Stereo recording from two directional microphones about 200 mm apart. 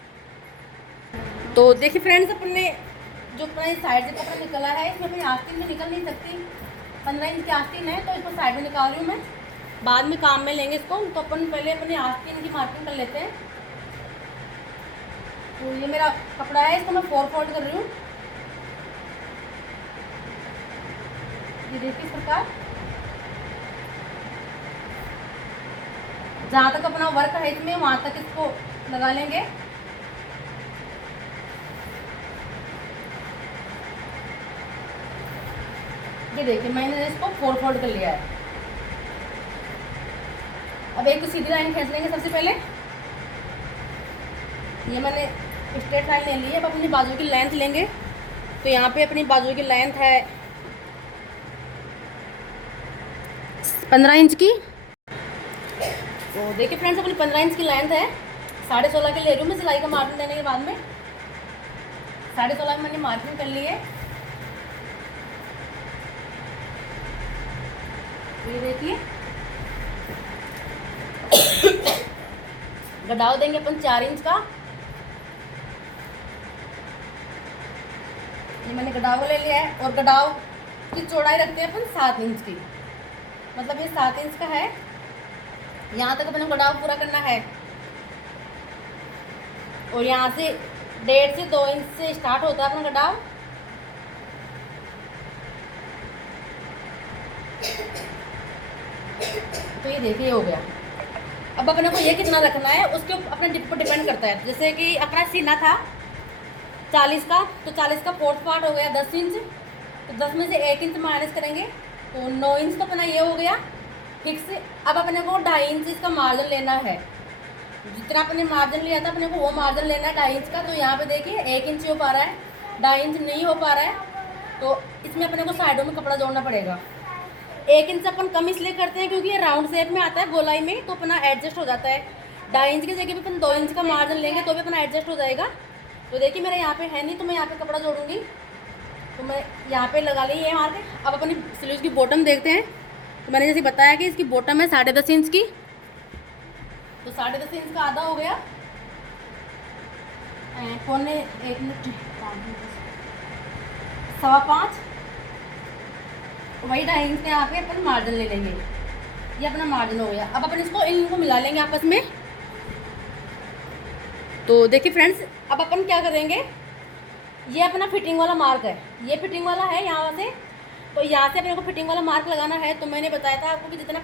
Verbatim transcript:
तो देखिए फ्रेंड्स, अपन ने जो अपना ये साइड से कपड़ा निकला है, इसमें अपनी आस्तीन में निकल नहीं सकती, पंद्रह इंच की आस्तीन है, तो इसको साइड में निकाल रही हूँ मैं, बाद में काम में लेंगे इसको। तो अपन पहले अपनी आस्तीन की मार्किंग कर लेते हैं। तो ये मेरा कपड़ा है, इसको मैं फोर फोल्ड कर रही हूँ, ये देखिए इस प्रकार। जहाँ तक अपना वर्क है इसमें, वहाँ तक इसको लगा लेंगे। ये देखिए मैंने इसको फोर फोल्ड कर लिया है। अब एक तो सीधी लाइन खींच लेंगे सबसे पहले। ये मैंने स्ट्रेट लाइन ले ली है। अब अपनी बाजू की लेंथ लेंगे। तो यहाँ पे अपनी बाजू की लेंथ है पंद्रह इंच की। तो देखिए फ्रेंड्स, अपनी पंद्रह इंच की लेंथ है, साढ़े सोलह की ले रही हूँ मैं सिलाई का मार्जिन देने के बाद में। साढ़े सोलह में मैंने मार्जिन कर ली है। ये देखिए गडाव देंगे अपन चार इंच का। ये मैंने गडाव ले लिया है और गडाव की चौड़ाई रखते हैं अपन सात इंच की, मतलब ये सात इंच का है। यहाँ तक अपन गडाव पूरा करना है और यहाँ से डेढ़ से दो इंच से स्टार्ट होता है अपना गडाव। तो ये देखिए हो गया। अब अपने को ये कितना रखना है उसके अपने डिप पर डिपेंड करता है। जैसे कि अपना सीना था चालीस का, तो चालीस का फोर्थ पार्ट हो गया दस इंच, तो दस में से एक इंच माइनस करेंगे तो नौ इंच तो अपना ये हो गया फिक्स। अब अपने को ढाई इंच इसका मार्जिन लेना है। जितना अपने मार्जिन लिया था अपने को वो मार्जिन लेना है ढाई इंच का। तो यहाँ पे देखिए एक इंच हो पा रहा है, ढाई इंच नहीं हो पा रहा है, तो इसमें अपने को साइडों में कपड़ा जोड़ना पड़ेगा। एक इंच अपन कम इसलिए करते हैं क्योंकि ये राउंड शेप में आता है गोलाई में, तो अपना एडजस्ट हो जाता है। ढाई इंच की जगह पे अपन दो इंच का मार्जिन लेंगे तो भी अपना एडजस्ट हो जाएगा। तो देखिए मेरा यहाँ पे है नहीं, तो मैं यहाँ पे कपड़ा जोड़ूंगी। तो मैं यहाँ पे लगा ली है मार्क। अब अपनी स्लीव्स की बॉटम देखते हैं। तो मैंने जैसे बताया कि इसकी बॉटम है साढ़े दस इंच की, तो साढ़े दस इंच का आधा हो गया। पौने एक मिनट सवा पाँच, वही ढाई इंच के यहाँ पे अपन मार्जिन ले लेंगे। ये अपना मार्जिन हो गया। अब अपन इसको इनको मिला लेंगे आपस में। तो देखिए फ्रेंड्स, अब अपन क्या करेंगे, ये अपना फिटिंग वाला मार्क है, ये फिटिंग वाला है यहाँ से। तो यहाँ से अपने को फिटिंग वाला मार्क लगाना है। तो मैंने बताया था आपको कि जितना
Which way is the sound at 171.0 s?
30° left (ahead or behind).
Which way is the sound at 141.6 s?
35° left (ahead or behind).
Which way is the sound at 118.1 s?
25° left (ahead or behind).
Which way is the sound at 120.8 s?
20° left (ahead or behind).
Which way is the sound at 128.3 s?
30° left (ahead or behind).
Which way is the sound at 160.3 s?
25° left (ahead or behind).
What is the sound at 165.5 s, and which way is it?
A woman's voice, 35° left (ahead or behind).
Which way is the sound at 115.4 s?
20° left (ahead or behind).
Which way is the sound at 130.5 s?
30° left (ahead or behind).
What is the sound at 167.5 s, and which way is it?
A woman's voice, 25° left (ahead or behind).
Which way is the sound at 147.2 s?
25° left (ahead or behind).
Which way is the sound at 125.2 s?
25° left (ahead or behind).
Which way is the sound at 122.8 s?
25° left (ahead or behind).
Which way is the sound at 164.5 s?
50° left (ahead or behind).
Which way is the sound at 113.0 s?
20° left (ahead or behind).